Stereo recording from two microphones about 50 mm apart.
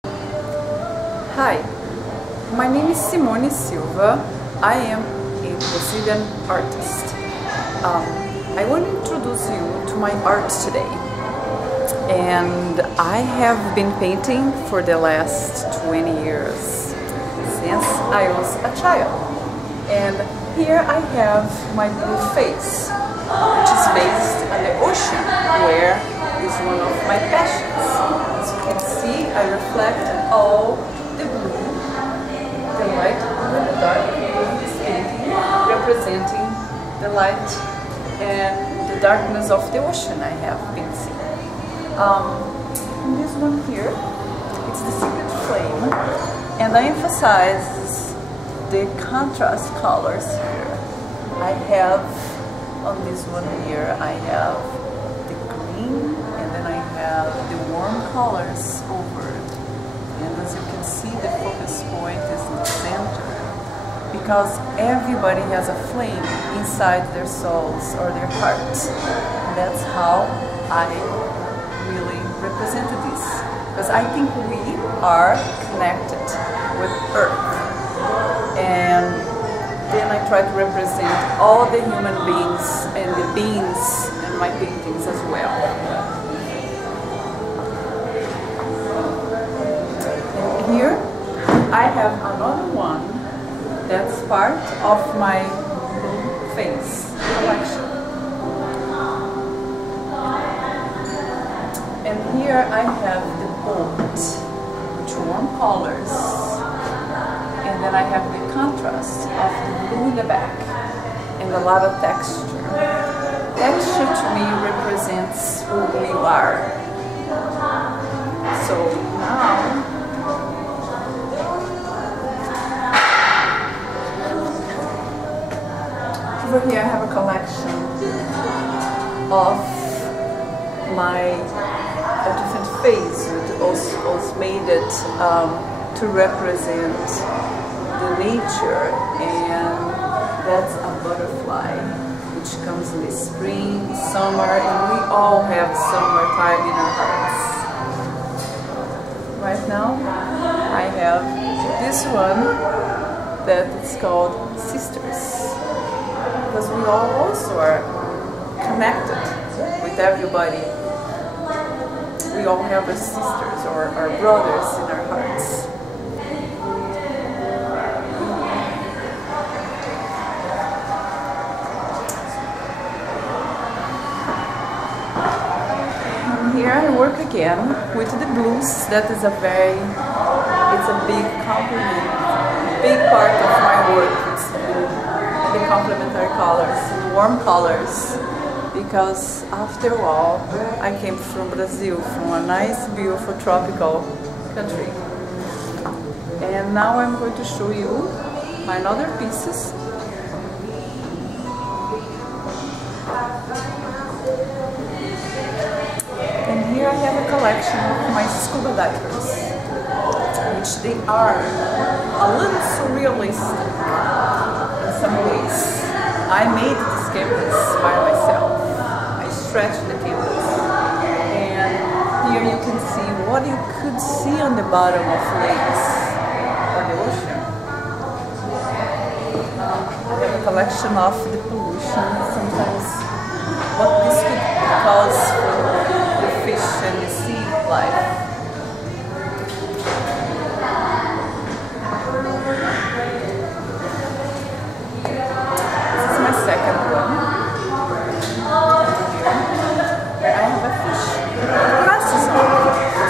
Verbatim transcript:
Hi, my name is Simone Silva. I am a Brazilian artist. Um, I want to introduce you to my art today. And I have been painting for the last twenty years, since I was a child. And here I have my blue face, which is based on the ocean, where is one of my passions. As you can see, I reflect all the blue, the light blue and the dark blue in this painting, representing the light and the darkness of the ocean I have been seeing. Um, and this one here, it's the Secret Flame, and I emphasize the contrast colors here. I have, on this one here, I have the green, and then I have the warm colors over it. And as you can see, the focus point is in the center, because everybody has a flame inside their souls or their hearts. And that's how I really represented this, because I think we are connected with Earth. And then I try to represent all the human beings and the beings in my paintings as well. And here I have another one that's part of my blue face collection. And here I have the bold, which warm colors, and then I have the contrast of the blue in the back and a lot of texture. Texture to me represents who we are. So now over here I have a collection of my a different face, which was, was made it um, to represent the nature, and that's a butterfly which comes in the spring, summer, and we all have summertime in our hearts. Right now I have this one that is called Sisters, because we all also are connected with everybody. We all have our sisters or our brothers in our hearts. And here I work again with the blues. That is a very, it's a big complement, big part of my work. It's blue, and the complementary colors, the warm colors. Because after all, I came from Brazil, from a nice, beautiful, tropical country. And now I'm going to show you my other pieces. And here I have a collection of my scuba divers, which they are a little surrealistic in some ways. I made this canvas by myself. I stretched the canvas, and here you can see what you could see on the bottom of lakes or the ocean. Um, I have a collection of the pollution, sometimes what this could cause for the fish and the sea life. Second one. Here I have a fish with glasses on.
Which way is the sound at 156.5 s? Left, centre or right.
Centre.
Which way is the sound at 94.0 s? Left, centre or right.
Centre.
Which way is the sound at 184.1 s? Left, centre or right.
Centre.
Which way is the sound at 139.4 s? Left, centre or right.
Centre.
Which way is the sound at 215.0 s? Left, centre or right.
Centre.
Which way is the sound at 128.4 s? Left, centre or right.
Centre.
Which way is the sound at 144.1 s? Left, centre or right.
Centre.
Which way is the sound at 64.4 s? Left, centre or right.
Centre.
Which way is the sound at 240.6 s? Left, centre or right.
Centre.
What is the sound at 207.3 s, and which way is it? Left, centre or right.
A woman's voice, centre.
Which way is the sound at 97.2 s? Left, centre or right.
Centre.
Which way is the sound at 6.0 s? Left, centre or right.
Centre.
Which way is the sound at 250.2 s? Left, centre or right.
Centre.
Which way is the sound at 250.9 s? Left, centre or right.
Centre.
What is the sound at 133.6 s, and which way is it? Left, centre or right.
Speech, centre.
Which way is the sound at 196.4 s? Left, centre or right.
Centre.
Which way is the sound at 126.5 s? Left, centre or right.
Centre.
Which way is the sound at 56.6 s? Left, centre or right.
Centre.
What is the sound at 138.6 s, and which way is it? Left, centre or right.
Speech, centre.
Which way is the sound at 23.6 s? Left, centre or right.
Centre.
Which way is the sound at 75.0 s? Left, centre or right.
Centre.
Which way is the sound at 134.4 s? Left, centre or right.
Centre.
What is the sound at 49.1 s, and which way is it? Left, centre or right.
A woman's voice, centre.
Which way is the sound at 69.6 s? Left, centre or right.
Centre.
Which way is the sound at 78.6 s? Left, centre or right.
Centre.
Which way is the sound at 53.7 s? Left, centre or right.
Centre.